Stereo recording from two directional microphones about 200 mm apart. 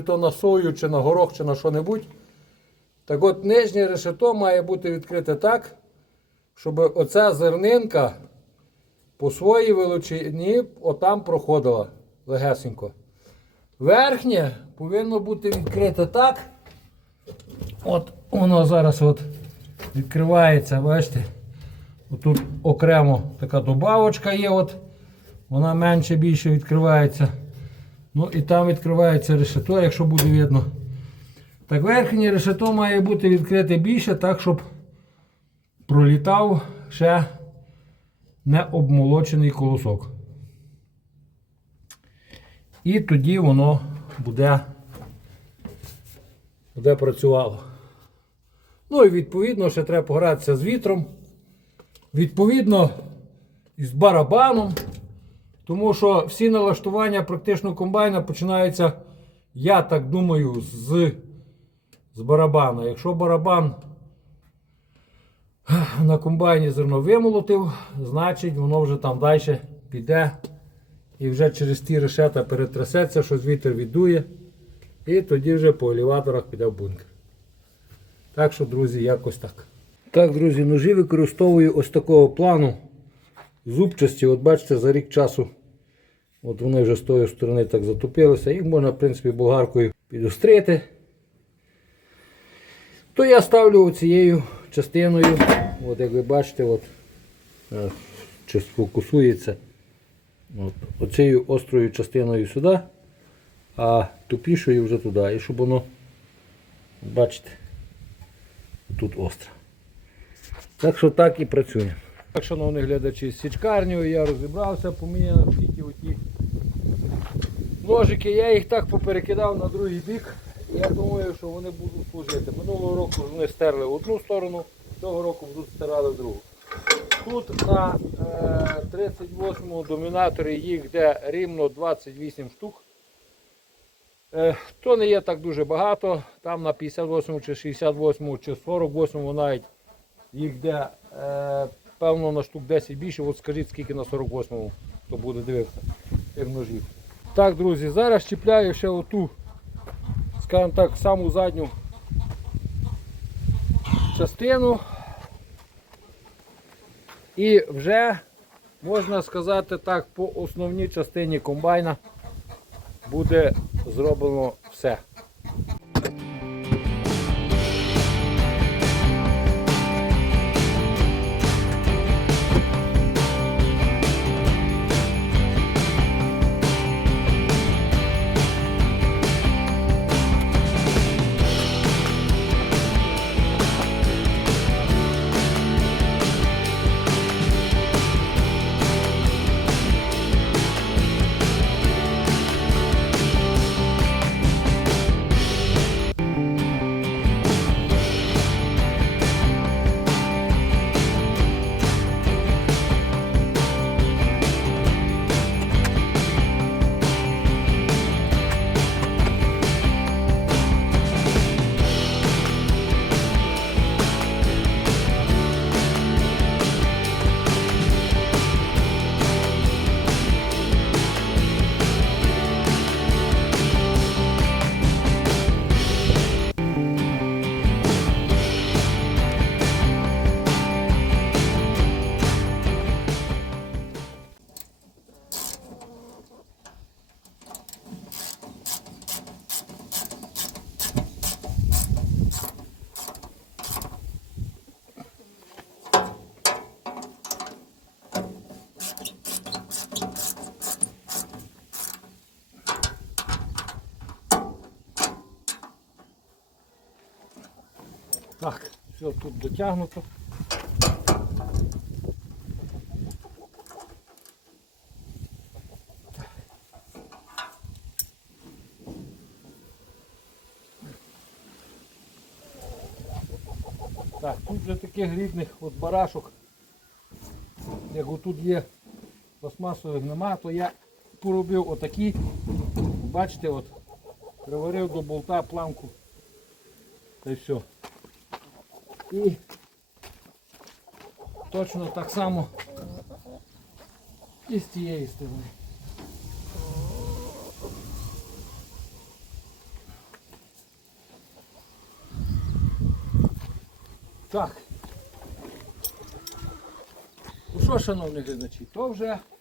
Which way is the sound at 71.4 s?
15° left (ahead or behind).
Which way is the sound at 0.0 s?
20° left (ahead or behind).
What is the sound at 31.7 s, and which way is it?
Speech, 5° left (ahead or behind).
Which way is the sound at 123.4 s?
5° left (ahead or behind).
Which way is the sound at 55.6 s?
5° left (ahead or behind).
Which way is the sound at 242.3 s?
25° left (ahead or behind).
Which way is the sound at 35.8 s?
10° left (ahead or behind).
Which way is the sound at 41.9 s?
5° left (ahead or behind).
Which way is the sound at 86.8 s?
Centre (ahead or behind).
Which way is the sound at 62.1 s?
5° left (ahead or behind).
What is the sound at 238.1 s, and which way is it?
Mechanisms, 30° left (ahead or behind).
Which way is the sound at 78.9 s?
15° left (ahead or behind).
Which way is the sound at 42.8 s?
5° left (ahead or behind).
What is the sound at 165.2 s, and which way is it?
Chicken, 45° left (ahead or behind).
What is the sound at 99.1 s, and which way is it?
A man's voice, centre (ahead or behind).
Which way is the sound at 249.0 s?
30° left (ahead or behind).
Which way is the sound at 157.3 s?
5° left (ahead or behind).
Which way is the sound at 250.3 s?
20° left (ahead or behind).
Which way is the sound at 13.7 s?
20° left (ahead or behind).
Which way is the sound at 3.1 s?
20° left (ahead or behind).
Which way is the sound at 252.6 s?
25° left (ahead or behind).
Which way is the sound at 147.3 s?
5° left (ahead or behind).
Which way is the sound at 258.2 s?
Centre (ahead or behind).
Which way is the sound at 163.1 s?
5° right (ahead or behind).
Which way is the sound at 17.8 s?
5° left (ahead or behind).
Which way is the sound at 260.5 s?
15° left (ahead or behind).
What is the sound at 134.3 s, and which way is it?
Speech, centre (ahead or behind).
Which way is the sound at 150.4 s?
10° left (ahead or behind).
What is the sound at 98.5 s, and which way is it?
Speech, 15° left (ahead or behind).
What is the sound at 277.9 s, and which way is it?
Speech, centre (ahead or behind).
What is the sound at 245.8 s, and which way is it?
Mechanisms, 25° left (ahead or behind).